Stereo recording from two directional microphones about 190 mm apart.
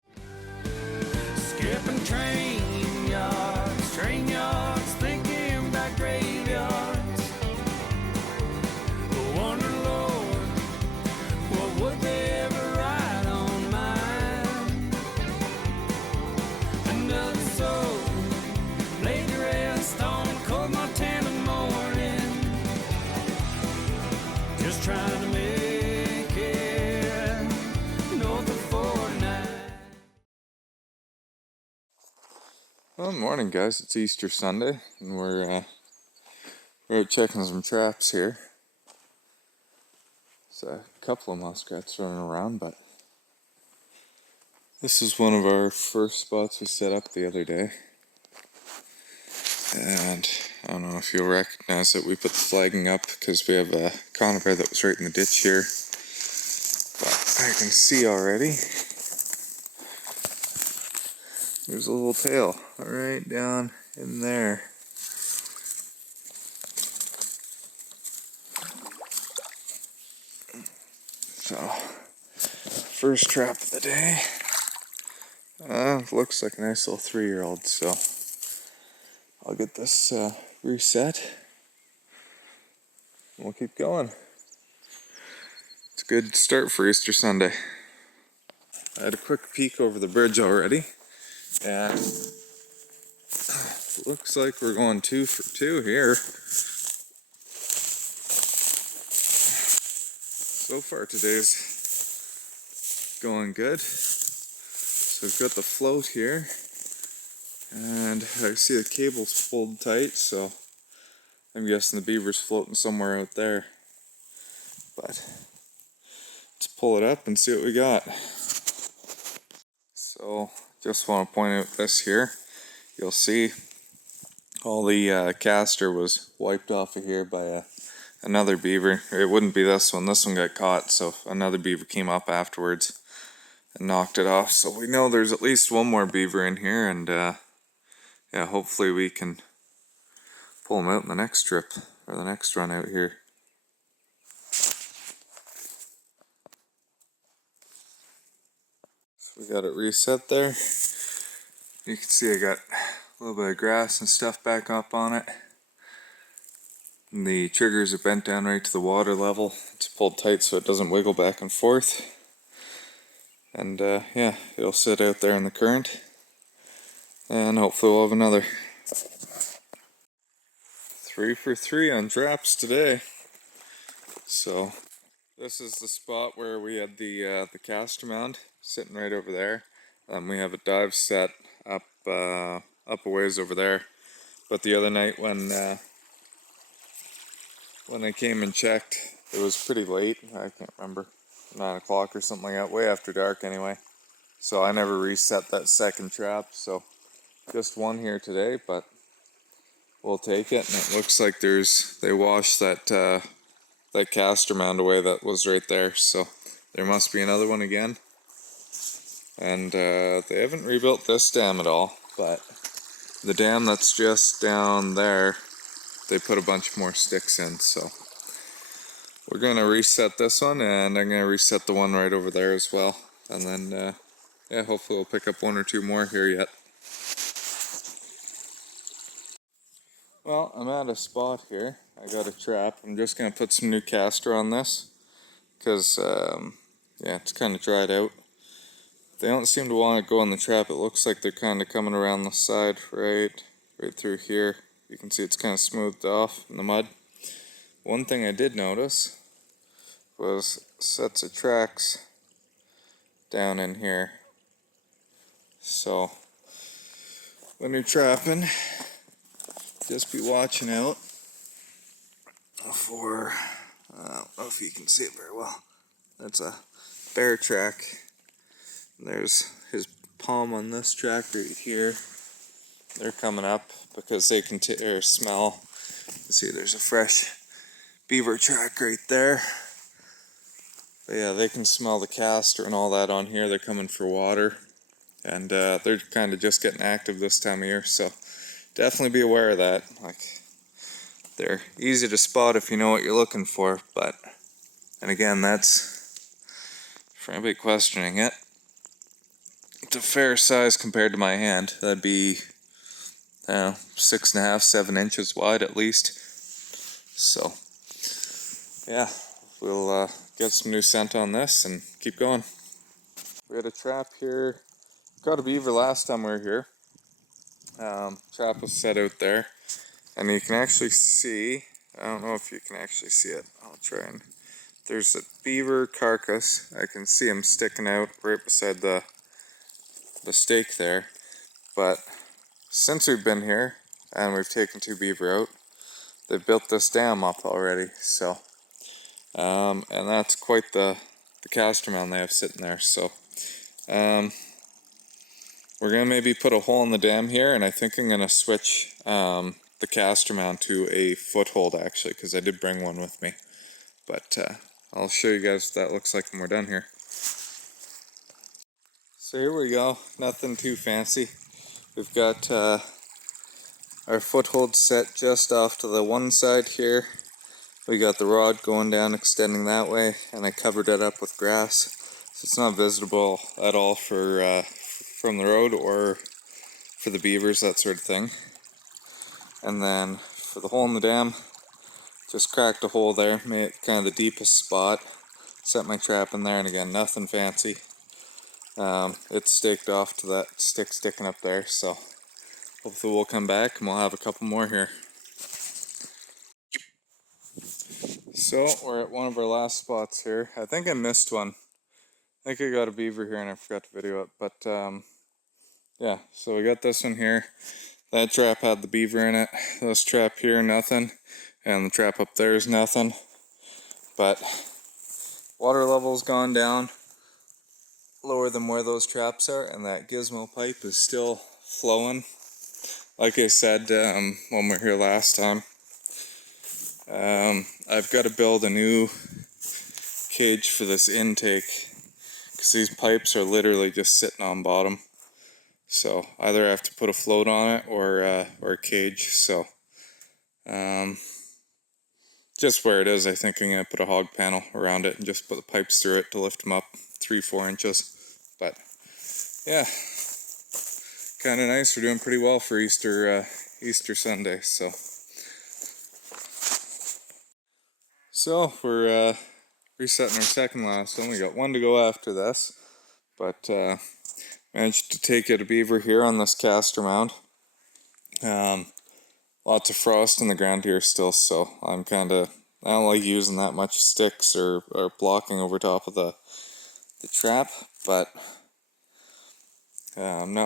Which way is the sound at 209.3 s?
65° left (ahead or behind).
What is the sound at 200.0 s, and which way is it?
Speech, 25° left (ahead or behind).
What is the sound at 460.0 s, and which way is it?
Speech, 60° left (ahead or behind).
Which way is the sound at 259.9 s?
45° left (ahead or behind).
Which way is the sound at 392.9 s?
40° left (ahead or behind).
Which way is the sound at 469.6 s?
45° left (ahead or behind).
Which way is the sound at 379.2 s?
20° left (ahead or behind).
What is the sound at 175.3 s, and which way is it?
Speech, 25° left (ahead or behind).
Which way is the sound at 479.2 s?
25° left (ahead or behind).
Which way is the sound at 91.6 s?
45° left (ahead or behind).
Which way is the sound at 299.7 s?
5° left (ahead or behind).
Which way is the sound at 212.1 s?
50° left (ahead or behind).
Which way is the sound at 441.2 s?
30° left (ahead or behind).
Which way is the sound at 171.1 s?
20° left (ahead or behind).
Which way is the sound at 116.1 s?
30° left (ahead or behind).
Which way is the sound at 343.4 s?
45° left (ahead or behind).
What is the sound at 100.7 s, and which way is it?
Speech, 60° left (ahead or behind).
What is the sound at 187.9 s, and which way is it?
Speech, 70° left (ahead or behind).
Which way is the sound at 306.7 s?
30° left (ahead or behind).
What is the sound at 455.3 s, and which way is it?
Wheeze, 65° left (ahead or behind).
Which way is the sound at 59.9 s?
10° left (ahead or behind).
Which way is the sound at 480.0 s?
35° left (ahead or behind).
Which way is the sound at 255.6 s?
35° left (ahead or behind).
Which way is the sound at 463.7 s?
60° left (ahead or behind).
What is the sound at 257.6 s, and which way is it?
Speech, 45° left (ahead or behind).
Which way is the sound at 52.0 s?
50° left (ahead or behind).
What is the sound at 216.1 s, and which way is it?
Speech, 50° left (ahead or behind).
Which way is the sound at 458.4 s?
25° left (ahead or behind).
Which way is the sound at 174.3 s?
40° left (ahead or behind).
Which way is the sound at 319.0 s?
60° left (ahead or behind).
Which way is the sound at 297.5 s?
5° left (ahead or behind).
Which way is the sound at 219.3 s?
65° left (ahead or behind).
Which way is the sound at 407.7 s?
35° left (ahead or behind).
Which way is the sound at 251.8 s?
20° left (ahead or behind).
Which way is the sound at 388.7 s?
25° left (ahead or behind).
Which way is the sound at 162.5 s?
25° left (ahead or behind).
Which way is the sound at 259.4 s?
5° right (ahead or behind).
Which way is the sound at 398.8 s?
30° left (ahead or behind).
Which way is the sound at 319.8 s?
15° left (ahead or behind).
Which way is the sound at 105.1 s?
50° left (ahead or behind).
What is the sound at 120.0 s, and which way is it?
Speech, 10° left (ahead or behind).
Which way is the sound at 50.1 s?
30° left (ahead or behind).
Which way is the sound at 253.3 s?
25° left (ahead or behind).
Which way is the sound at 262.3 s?
25° left (ahead or behind).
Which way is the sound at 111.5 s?
30° left (ahead or behind).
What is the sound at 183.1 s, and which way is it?
Speech, 20° left (ahead or behind).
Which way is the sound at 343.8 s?
45° left (ahead or behind).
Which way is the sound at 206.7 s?
55° left (ahead or behind).